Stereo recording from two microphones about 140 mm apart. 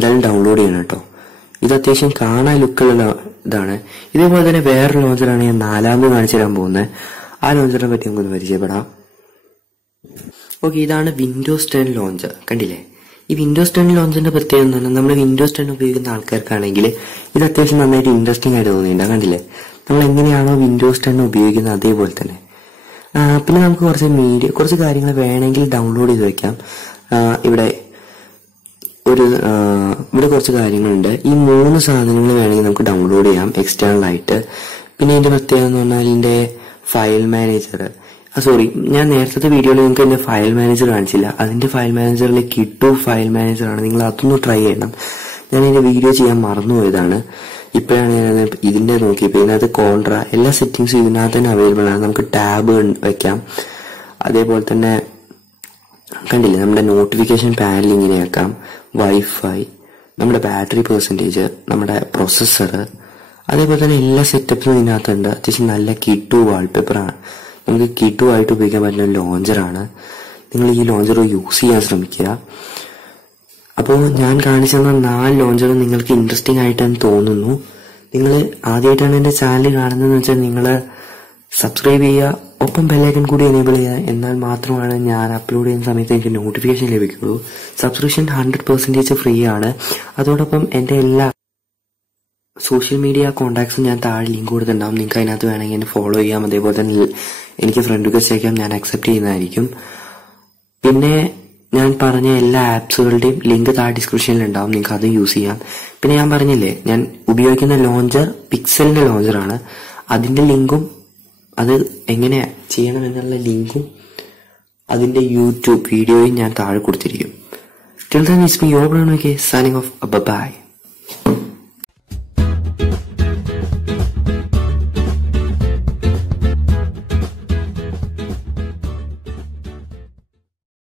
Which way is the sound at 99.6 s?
15° left (ahead or behind).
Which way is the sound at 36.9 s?
25° left (ahead or behind).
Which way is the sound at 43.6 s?
15° left (ahead or behind).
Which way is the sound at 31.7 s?
35° left (ahead or behind).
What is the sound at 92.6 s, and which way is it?
Speech, 15° left (ahead or behind).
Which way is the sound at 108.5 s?
Centre (ahead or behind).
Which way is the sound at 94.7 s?
Centre (ahead or behind).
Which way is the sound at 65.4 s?
25° left (ahead or behind).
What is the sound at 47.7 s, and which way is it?
Speech, 30° left (ahead or behind).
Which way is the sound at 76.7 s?
20° left (ahead or behind).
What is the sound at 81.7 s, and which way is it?
Speech, centre (ahead or behind).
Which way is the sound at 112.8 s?
55° left (ahead or behind).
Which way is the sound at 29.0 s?
20° left (ahead or behind).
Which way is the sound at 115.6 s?
Centre (ahead or behind).